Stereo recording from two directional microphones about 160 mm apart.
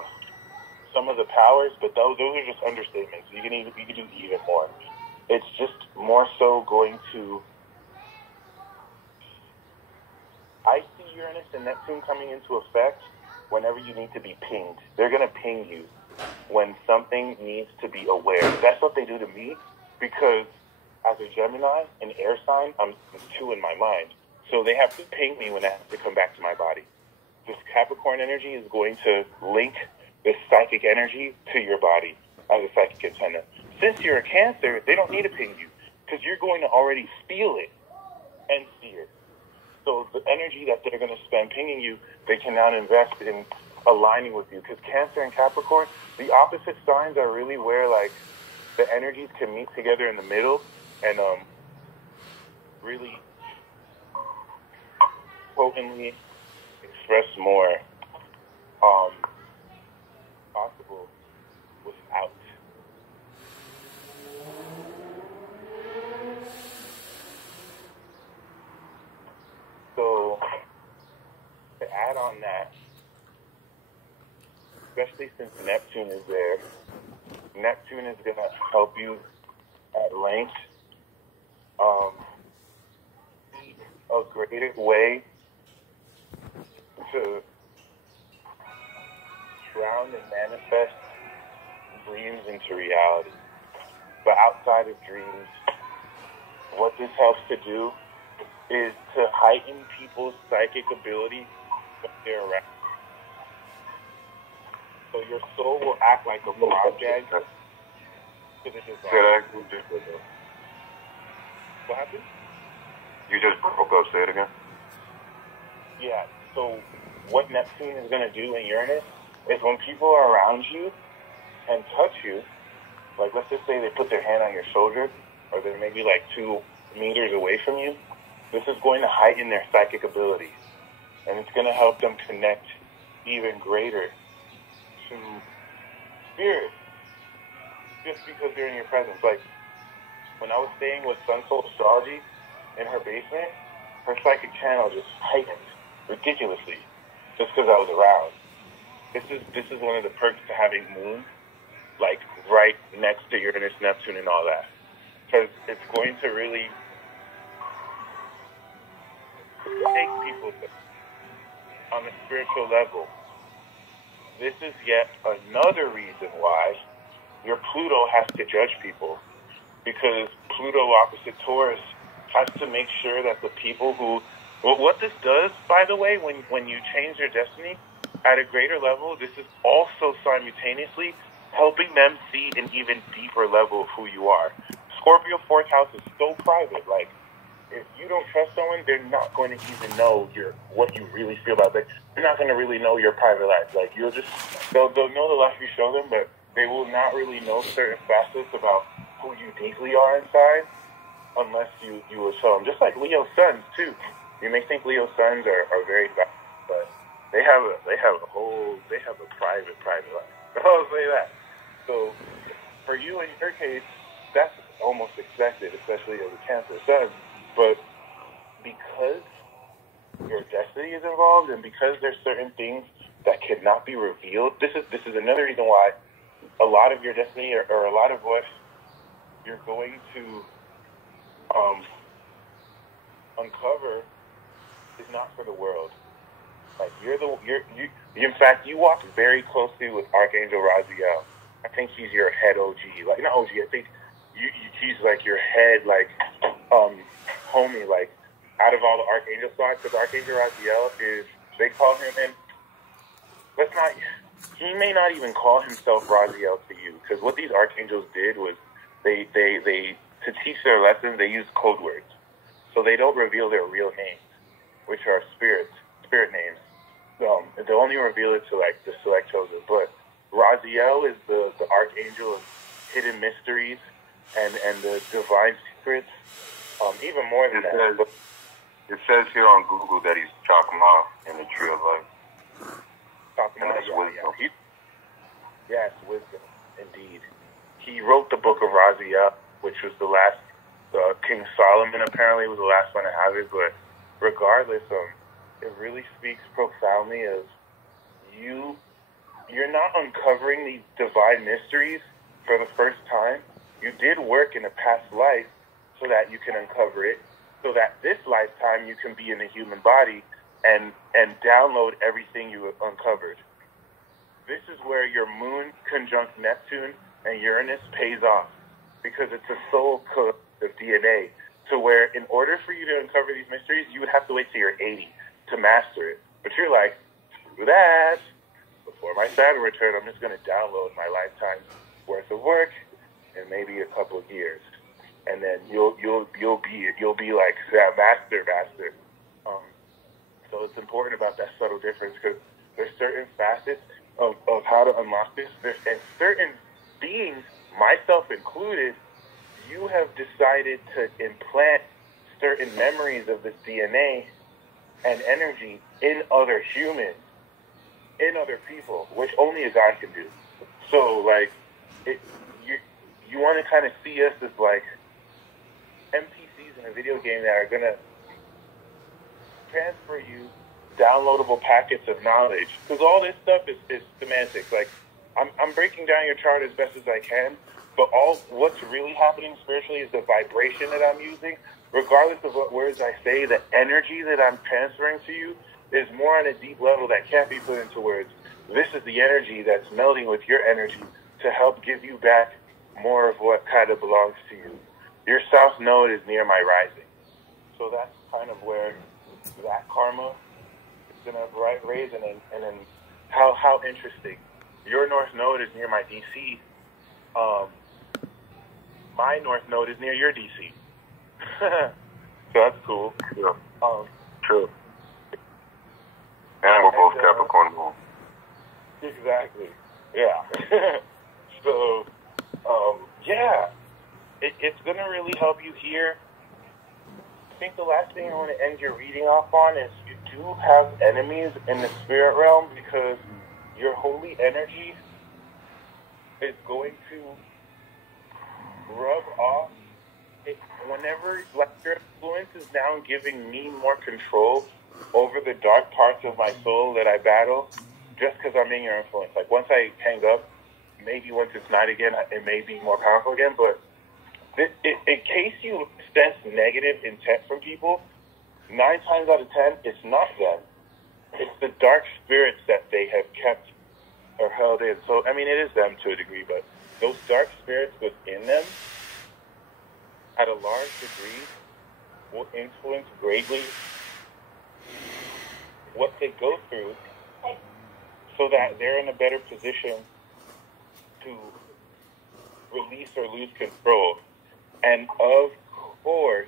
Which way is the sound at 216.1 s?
90° right.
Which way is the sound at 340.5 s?
90° right.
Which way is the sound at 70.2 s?
90° right.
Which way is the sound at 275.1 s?
75° right (ahead or behind).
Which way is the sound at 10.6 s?
90° right.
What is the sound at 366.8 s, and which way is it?
Speech, 90° right.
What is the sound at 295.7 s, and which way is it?
Speech, 90° right.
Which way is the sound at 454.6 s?
90° right.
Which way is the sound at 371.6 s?
90° right.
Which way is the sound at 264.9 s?
90° right.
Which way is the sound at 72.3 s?
90° right.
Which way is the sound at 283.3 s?
90° right.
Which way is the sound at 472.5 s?
90° right.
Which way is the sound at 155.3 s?
90° right.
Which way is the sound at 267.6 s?
90° right.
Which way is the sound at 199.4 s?
90° right.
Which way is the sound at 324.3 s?
90° right.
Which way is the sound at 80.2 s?
90° right.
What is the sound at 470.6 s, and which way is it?
Speech, 55° right (ahead or behind).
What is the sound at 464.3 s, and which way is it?
Speech, 90° right.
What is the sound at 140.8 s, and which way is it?
Speech, 90° right.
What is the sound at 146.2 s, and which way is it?
Speech, 90° right.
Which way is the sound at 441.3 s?
90° right.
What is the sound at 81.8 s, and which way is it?
Speech, 75° right (ahead or behind).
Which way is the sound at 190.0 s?
80° right.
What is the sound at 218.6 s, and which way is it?
Speech, 90° right.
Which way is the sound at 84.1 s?
90° right.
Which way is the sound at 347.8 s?
90° right.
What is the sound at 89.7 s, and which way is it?
Speech, 75° right (ahead or behind).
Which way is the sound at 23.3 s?
90° right.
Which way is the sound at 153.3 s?
90° right.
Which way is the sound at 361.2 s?
90° right.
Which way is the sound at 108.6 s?
90° right.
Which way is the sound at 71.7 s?
90° right.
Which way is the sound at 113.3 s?
90° right.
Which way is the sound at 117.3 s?
90° right.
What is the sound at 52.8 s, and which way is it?
Speech, 90° right.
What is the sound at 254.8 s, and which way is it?
Speech, 90° right.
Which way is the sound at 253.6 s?
90° right.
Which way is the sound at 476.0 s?
90° right.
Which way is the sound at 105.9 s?
90° right.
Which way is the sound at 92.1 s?
90° right.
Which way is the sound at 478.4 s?
90° right.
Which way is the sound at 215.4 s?
70° right (ahead or behind).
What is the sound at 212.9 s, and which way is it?
Speech, 90° right.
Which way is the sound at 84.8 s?
90° right.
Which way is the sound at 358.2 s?
90° right.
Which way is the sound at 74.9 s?
90° right.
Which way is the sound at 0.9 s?
90° right.